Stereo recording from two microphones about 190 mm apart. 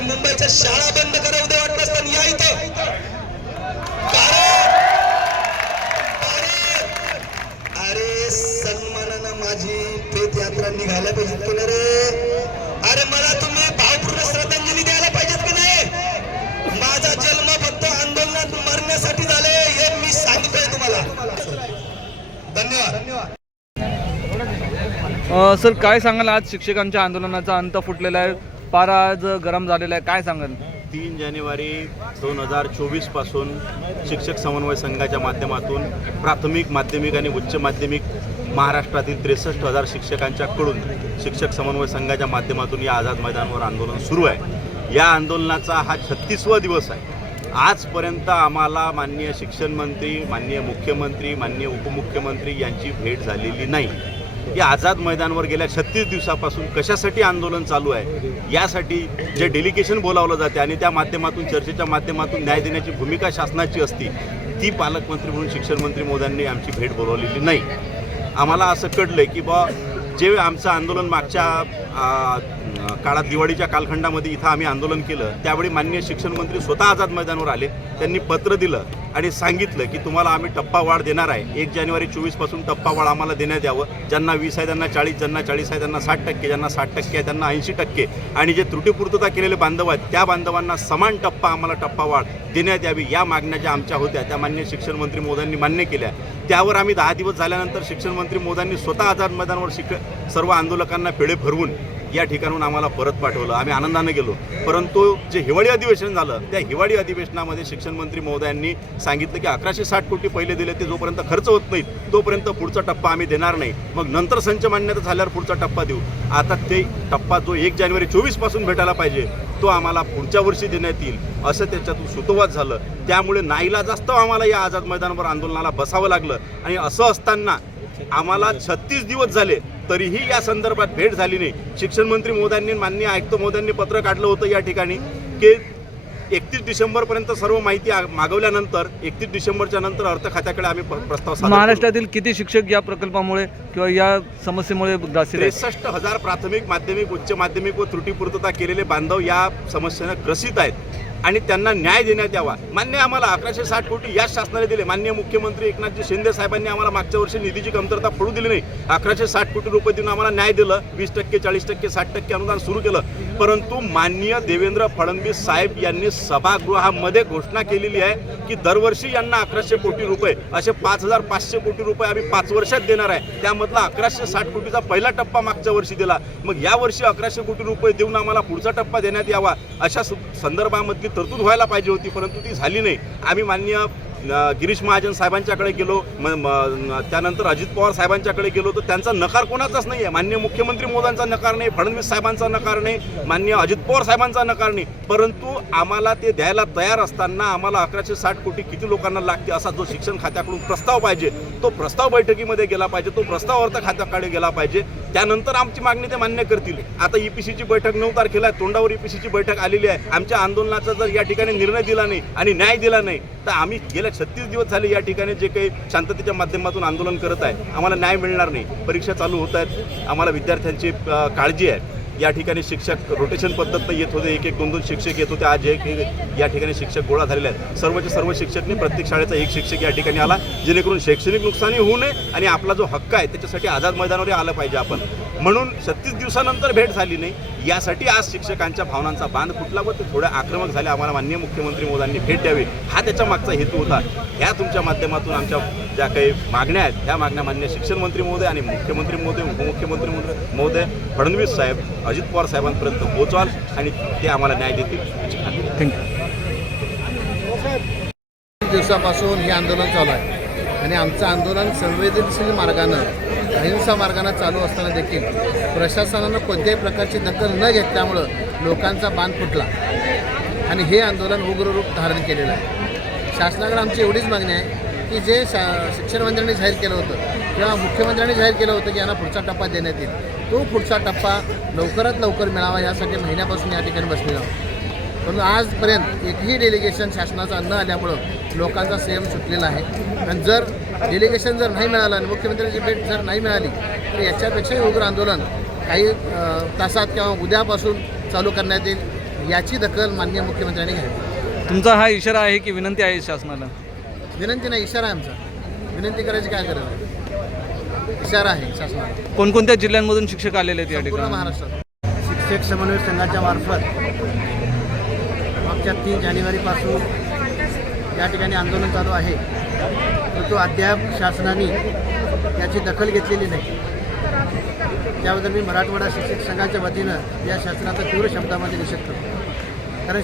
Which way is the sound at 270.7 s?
30° right (ahead or behind).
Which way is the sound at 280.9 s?
25° right (ahead or behind).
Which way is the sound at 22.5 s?
20° right (ahead or behind).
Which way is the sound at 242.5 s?
5° right (ahead or behind).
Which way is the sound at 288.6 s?
30° right (ahead or behind).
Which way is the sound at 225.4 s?
5° right (ahead or behind).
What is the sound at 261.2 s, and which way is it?
A man's voice, 35° right (ahead or behind).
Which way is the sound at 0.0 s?
15° right (ahead or behind).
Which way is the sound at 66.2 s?
Centre (ahead or behind).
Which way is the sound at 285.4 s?
25° right (ahead or behind).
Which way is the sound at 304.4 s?
30° right (ahead or behind).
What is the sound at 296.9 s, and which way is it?
Speech, 30° right (ahead or behind).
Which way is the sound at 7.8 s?
15° right (ahead or behind).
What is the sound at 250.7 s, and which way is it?
Speech, 5° right (ahead or behind).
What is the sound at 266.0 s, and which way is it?
A man's voice, 35° right (ahead or behind).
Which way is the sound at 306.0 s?
30° right (ahead or behind).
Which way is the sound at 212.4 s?
5° right (ahead or behind).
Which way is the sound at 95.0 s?
5° right (ahead or behind).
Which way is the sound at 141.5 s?
10° right (ahead or behind).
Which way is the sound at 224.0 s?
75° right (ahead or behind).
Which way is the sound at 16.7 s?
15° right (ahead or behind).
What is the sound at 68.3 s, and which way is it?
Speech, 5° right (ahead or behind).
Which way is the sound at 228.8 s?
5° right (ahead or behind).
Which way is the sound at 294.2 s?
30° right (ahead or behind).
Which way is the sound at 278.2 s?
30° right (ahead or behind).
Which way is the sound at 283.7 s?
30° right (ahead or behind).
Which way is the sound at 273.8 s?
30° right (ahead or behind).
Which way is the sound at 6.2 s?
15° right (ahead or behind).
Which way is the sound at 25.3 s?
Centre (ahead or behind).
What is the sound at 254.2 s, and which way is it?
Speech, 5° right (ahead or behind).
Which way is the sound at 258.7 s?
30° right (ahead or behind).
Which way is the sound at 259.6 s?
30° right (ahead or behind).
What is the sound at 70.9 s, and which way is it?
Speech, 5° right (ahead or behind).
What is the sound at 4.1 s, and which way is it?
Crowd, 15° right (ahead or behind).